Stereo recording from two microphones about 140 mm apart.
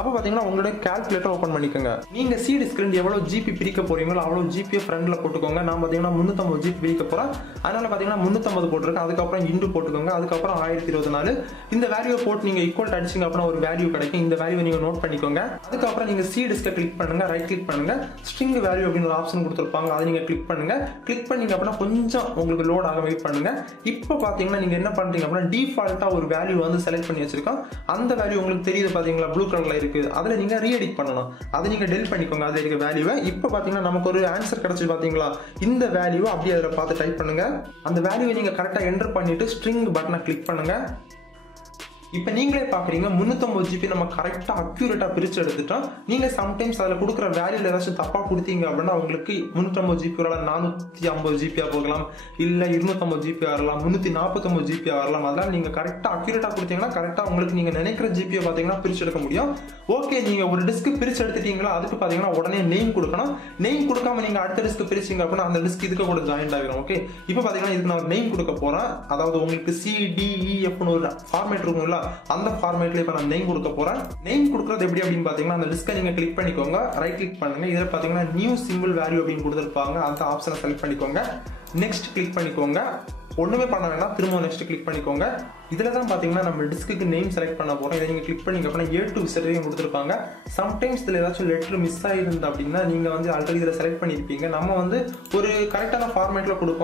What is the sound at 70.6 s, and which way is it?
Speech, 25° left (ahead or behind).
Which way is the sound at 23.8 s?
30° left (ahead or behind).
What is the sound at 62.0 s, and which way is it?
Speech, centre (ahead or behind).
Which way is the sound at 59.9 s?
30° left (ahead or behind).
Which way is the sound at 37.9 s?
Centre (ahead or behind).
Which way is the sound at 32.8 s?
30° left (ahead or behind).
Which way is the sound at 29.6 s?
Centre (ahead or behind).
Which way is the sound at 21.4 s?
Centre (ahead or behind).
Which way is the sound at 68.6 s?
30° left (ahead or behind).